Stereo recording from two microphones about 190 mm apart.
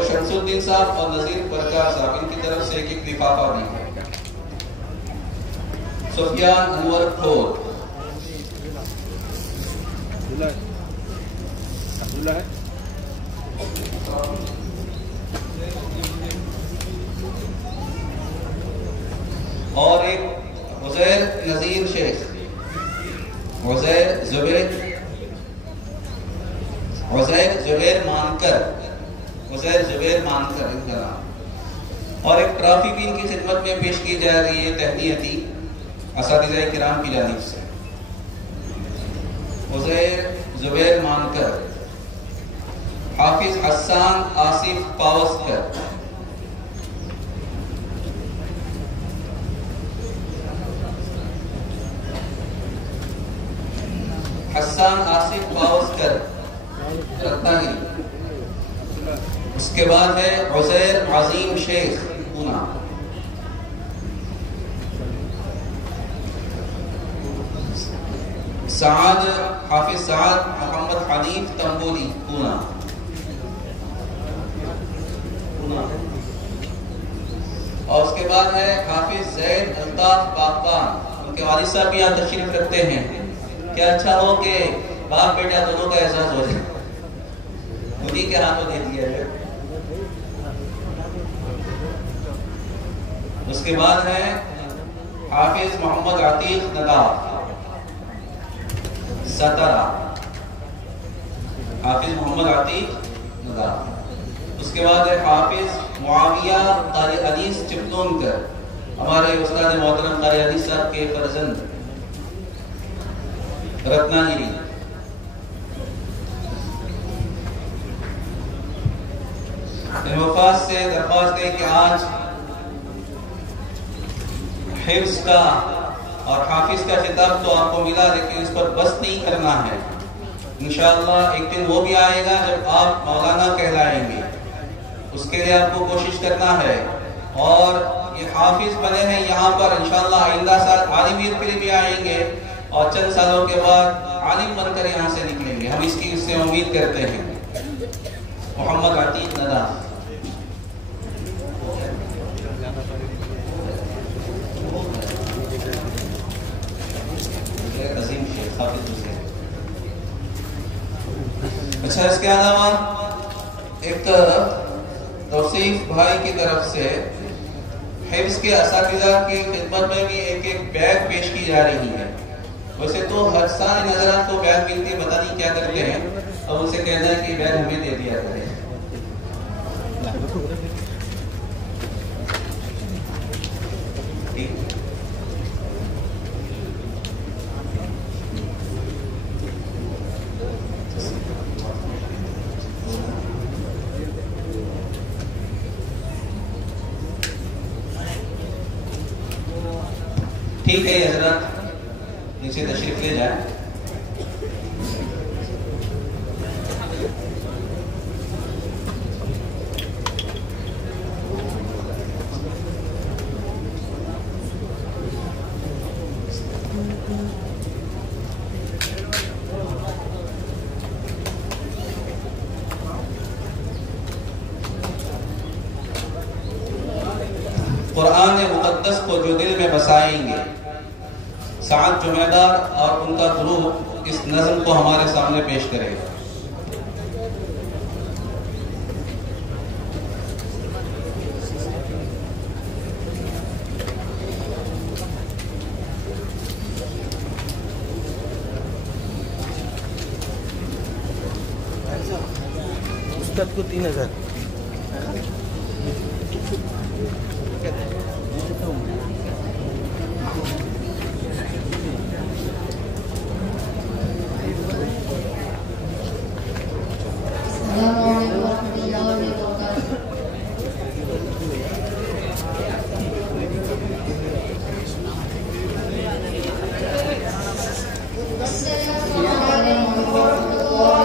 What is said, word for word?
शमसुद्दीन साहब और नजीर बरकार साहब, इनकी तरफ से एक लिफाफा भी है। सुफियान अनवर खोर, और एक उज़ैर नजीर शेख, उज़ैर जुबैर उज़ैर जुबैर मानकर उज़ैर जुबैर मानकर इनका नाम। और एक ट्रॉफी भी इनकी खिदमत में पेश की जा रही है तहनीयती असातिज़ा किराम की जानिब से। उज़ैर जुबैर मानकर, हाफिज हसन आसिफ पावस्कर, हसन आसिफ पावस्कर रत्नागिरी। उसके बाद है उज़ैर अजीम शेख पूना, साद हाफिज साद मोहम्मद हनीफ तंबोली पूना पूना और उसके बाद है हाफिज ज़ैद अल्ताफ बागबान। उनके वालिद साहब भी यहाँ तशरीफ रखते हैं। क्या अच्छा हो कि बाप बेटा दोनों का एहसास हो जाए, उन्हीं के हाथों दे दिया है। उसके बाद है हाफिज मोहम्मद आतिक नदाफ सतारा, हाफिज मोहम्मद आतिक नदाफ। उसके बाद है हाफिज मुआविया कारी हदीस चिपलूनकर, हमारे उस्ताद मोहतरम कारी हदीस साहब के फर्जंद रत्नागिरी। वफात से दरख्वास्त है कि आज हिफ्ज का और हाफिज का खिताब तो आपको मिला, लेकिन इस पर बस नहीं करना है। इंशाअल्लाह एक दिन वो भी आएगा जब आप मौलाना कहलाएंगे, उसके लिए आपको कोशिश करना है। और ये हाफिज बने हैं यहाँ पर, इंशाअल्लाह आइंदा साल आलिमियत के लिए भी आएंगे और चंद सालों के बाद आलिम बनकर यहाँ से निकलेंगे, हम इसकी इससे उम्मीद करते हैं। मोहम्मद आतिक नदाफ। अच्छा, इसके अलावा एक तौसीफ भाई की तरफ से हिफ्ज के असातिज़ा की खिदमत में भी एक एक बैग पेश की जा रही है। वैसे तो हर साल नजरात को बैग मिलती है, पता नहीं क्या करते हैं, और उनसे कहना है कि बैग हमें दे दिया करें। ठीक है हजरत, नीचे तशरीफ ले जाए। कुरान मुक़द्दस को जो दिल में बसाएंगे, साद जुमेदार और उनका ग्रुप इस नज़्म को हमारे सामने पेश करेगा। उस्ताद को तीन हजार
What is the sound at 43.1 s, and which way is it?
A man's voice, 40° left (ahead or behind).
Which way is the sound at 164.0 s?
40° left (ahead or behind).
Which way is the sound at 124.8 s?
40° left (ahead or behind).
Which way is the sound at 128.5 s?
40° left (ahead or behind).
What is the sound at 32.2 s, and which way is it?
A man's voice, 40° left (ahead or behind).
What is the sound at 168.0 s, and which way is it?
A man's voice, 40° left (ahead or behind).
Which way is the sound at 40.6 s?
40° left (ahead or behind).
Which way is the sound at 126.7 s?
40° left (ahead or behind).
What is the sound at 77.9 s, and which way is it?
A man's voice, 40° left (ahead or behind).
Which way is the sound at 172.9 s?
40° left (ahead or behind).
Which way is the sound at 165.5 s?
40° left (ahead or behind).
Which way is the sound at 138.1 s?
40° left (ahead or behind).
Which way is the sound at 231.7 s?
40° left (ahead or behind).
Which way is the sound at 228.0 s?
40° left (ahead or behind).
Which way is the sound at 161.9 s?
40° left (ahead or behind).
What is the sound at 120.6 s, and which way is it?
A man's voice, 40° left (ahead or behind).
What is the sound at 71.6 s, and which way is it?
A man's voice, 40° left (ahead or behind).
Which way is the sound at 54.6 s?
40° left (ahead or behind).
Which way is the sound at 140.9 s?
40° left (ahead or behind).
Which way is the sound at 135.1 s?
40° left (ahead or behind).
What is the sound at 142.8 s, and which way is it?
Speech, 40° left (ahead or behind).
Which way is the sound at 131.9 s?
40° left (ahead or behind).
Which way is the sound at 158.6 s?
40° left (ahead or behind).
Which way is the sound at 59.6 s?
40° left (ahead or behind).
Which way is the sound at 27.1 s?
40° left (ahead or behind).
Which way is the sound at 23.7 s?
40° left (ahead or behind).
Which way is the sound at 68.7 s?
40° left (ahead or behind).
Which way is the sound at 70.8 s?
40° left (ahead or behind).